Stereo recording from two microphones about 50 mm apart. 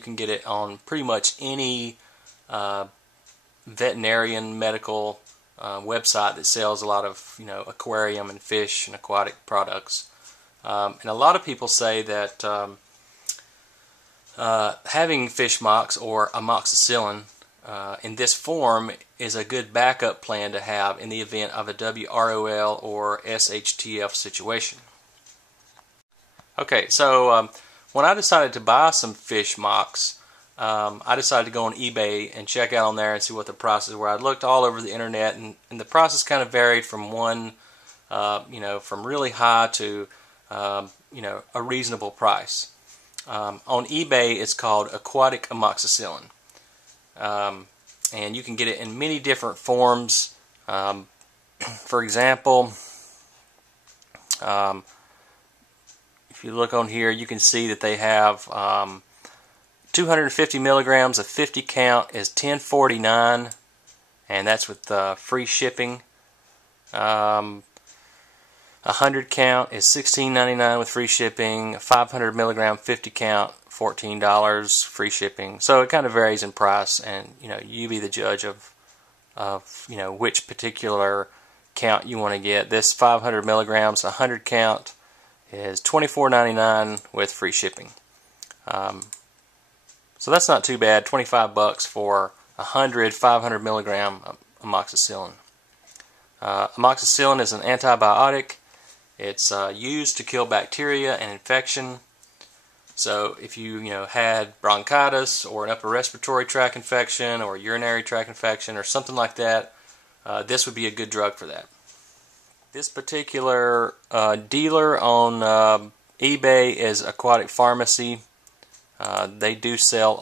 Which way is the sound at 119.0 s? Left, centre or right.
Right.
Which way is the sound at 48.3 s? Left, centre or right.
Right.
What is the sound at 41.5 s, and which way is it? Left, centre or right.
Speech, right.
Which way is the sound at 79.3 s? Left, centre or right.
Right.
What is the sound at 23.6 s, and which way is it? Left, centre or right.
Speech, right.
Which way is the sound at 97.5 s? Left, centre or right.
Right.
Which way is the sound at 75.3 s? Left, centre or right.
Right.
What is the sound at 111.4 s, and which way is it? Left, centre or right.
Speech, right.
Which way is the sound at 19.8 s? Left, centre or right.
Right.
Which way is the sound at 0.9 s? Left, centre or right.
Right.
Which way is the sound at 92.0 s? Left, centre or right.
Right.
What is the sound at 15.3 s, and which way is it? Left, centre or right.
Speech, right.